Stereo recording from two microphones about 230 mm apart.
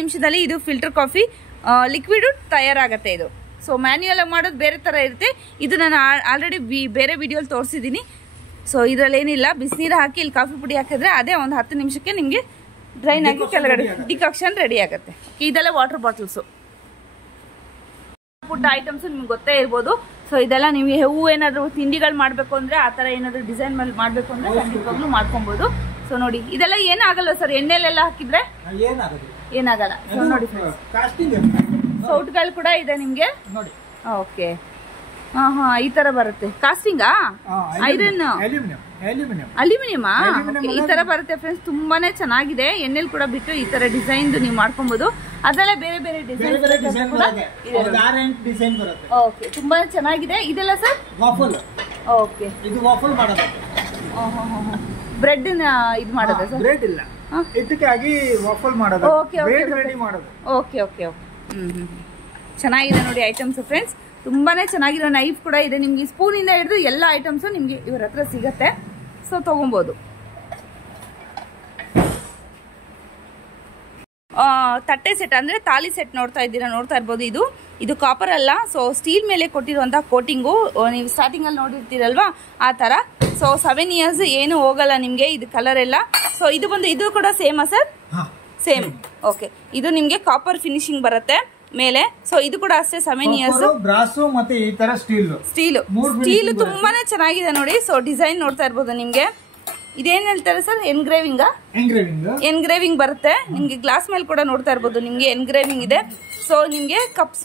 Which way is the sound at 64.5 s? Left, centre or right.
Centre.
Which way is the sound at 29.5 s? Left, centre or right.
Centre.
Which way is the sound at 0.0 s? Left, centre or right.
Centre.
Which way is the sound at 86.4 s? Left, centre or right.
Centre.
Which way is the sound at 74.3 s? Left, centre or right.
Centre.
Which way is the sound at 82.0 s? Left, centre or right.
Centre.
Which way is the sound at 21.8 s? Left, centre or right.
Centre.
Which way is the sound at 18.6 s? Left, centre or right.
Centre.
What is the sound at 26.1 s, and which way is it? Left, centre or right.
A woman's voice, centre.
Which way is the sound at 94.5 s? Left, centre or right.
Centre.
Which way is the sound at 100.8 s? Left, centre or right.
Right.